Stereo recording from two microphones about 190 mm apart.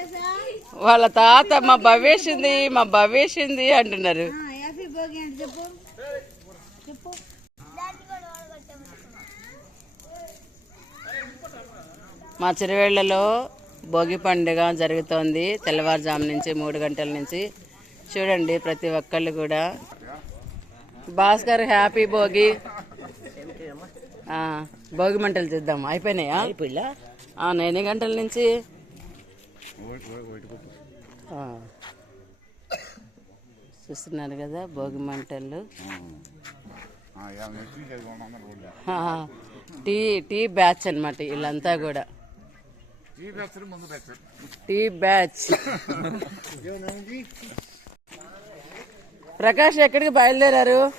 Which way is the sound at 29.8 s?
60° left (ahead or behind).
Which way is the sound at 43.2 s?
70° right (ahead or behind).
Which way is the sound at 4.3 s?
50° left (ahead or behind).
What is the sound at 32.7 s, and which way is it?
Cough, 60° left (ahead or behind).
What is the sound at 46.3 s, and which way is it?
Speech, 60° left (ahead or behind).